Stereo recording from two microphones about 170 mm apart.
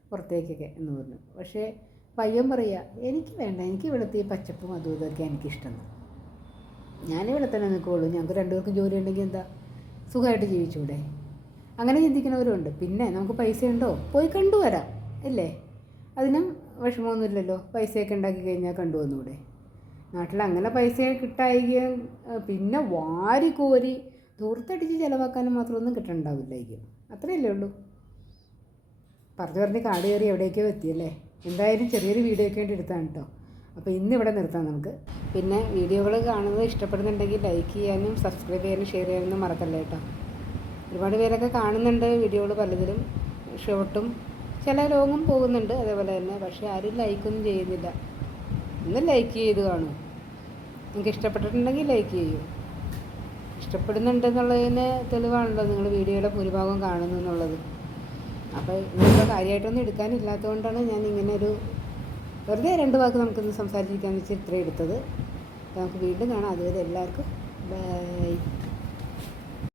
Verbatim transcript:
പുറത്തേക്കൊക്കെ എന്ന് പറഞ്ഞു. പക്ഷേ പയ്യൻ പറയുക, എനിക്ക് വേണ്ട, എനിക്ക് ഇവിടുത്തെ ഈ പച്ചപ്പും അതും ഇതൊക്കെ എനിക്കിഷ്ടം. ഞാനിവിടെ തന്നെ നിൽക്കുള്ളൂ, ഞങ്ങൾക്ക് രണ്ടുപേർക്കും ജോലി ഉണ്ടെങ്കിൽ എന്താ, സുഖമായിട്ട് ജീവിച്ചൂടെ? അങ്ങനെ ചിന്തിക്കുന്നവരുണ്ട്. പിന്നെ നമുക്ക് പൈസ ഉണ്ടോ, പോയി കണ്ടുവരാം ഇല്ലേ, അതിനും വിഷമമൊന്നുമില്ലല്ലോ. പൈസയൊക്കെ ഉണ്ടാക്കി കഴിഞ്ഞാൽ കണ്ടുവന്നൂടെ? നാട്ടിൽ അങ്ങനെ പൈസ കിട്ടായിരിക്കും. പിന്നെ വാരിക്കോരി ദൂരത്തടിച്ച് ചിലവാക്കാനും മാത്രമൊന്നും കിട്ടണ്ടാവില്ലായിരിക്കും. അത്രയല്ലേ ഉള്ളൂ. പറഞ്ഞു പറഞ്ഞ് കാട് കയറി എവിടേക്കോ എത്തിയല്ലേ. എന്തായാലും ചെറിയൊരു വീഡിയോ ഒക്കെ വേണ്ടി എടുത്താണ് കേട്ടോ. അപ്പോൾ ഇന്ന് ഇവിടെ നിർത്താം നമുക്ക്. പിന്നെ വീഡിയോകൾ കാണുന്നത് ഇഷ്ടപ്പെടുന്നുണ്ടെങ്കിൽ ലൈക്ക് ചെയ്യാനും സബ്സ്ക്രൈബ് ചെയ്യാനും ഷെയർ ചെയ്യാനൊന്നും മറക്കല്ലേ കേട്ടോ. ഒരുപാട് പേരൊക്കെ കാണുന്നുണ്ട് വീഡിയോകൾ, പലതിലും ഷോർട്ടും ചില ലോങ്ങും പോകുന്നുണ്ട് അതേപോലെ തന്നെ. പക്ഷേ ആരും ലൈക്കൊന്നും ചെയ്യുന്നില്ല. ഒന്ന് ലൈക്ക് ചെയ്ത് കാണും. നിങ്ങൾക്ക് ഇഷ്ടപ്പെട്ടിട്ടുണ്ടെങ്കിൽ ലൈക്ക് ചെയ്യൂ. ഇഷ്ടപ്പെടുന്നുണ്ടെന്നുള്ളതിന് തെളിവാണല്ലോ നിങ്ങൾ വീഡിയോയുടെ ഭൂരിഭാഗം കാണുന്നു എന്നുള്ളത്. അപ്പോൾ നിങ്ങൾക്ക് കാര്യമായിട്ടൊന്നും എടുക്കാനില്ലാത്തതുകൊണ്ടാണ് ഞാൻ ഇങ്ങനെ ഒരു വെറുതെ രണ്ട് വാക്ക് നമുക്കൊന്ന് സംസാരിച്ചിരിക്കാമെന്ന് വെച്ചാൽ ഇത്രയും എടുത്തത്. നമുക്ക് വീണ്ടും കാണാം. അതുവരെ എല്ലാവർക്കും ബൈ.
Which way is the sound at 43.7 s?
5° left (ahead or behind).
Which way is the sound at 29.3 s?
15° left (ahead or behind).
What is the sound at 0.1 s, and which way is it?
A woman's voice, 15° left (ahead or behind).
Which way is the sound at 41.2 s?
10° left (ahead or behind).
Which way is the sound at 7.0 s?
15° left (ahead or behind).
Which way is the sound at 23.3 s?
15° left (ahead or behind).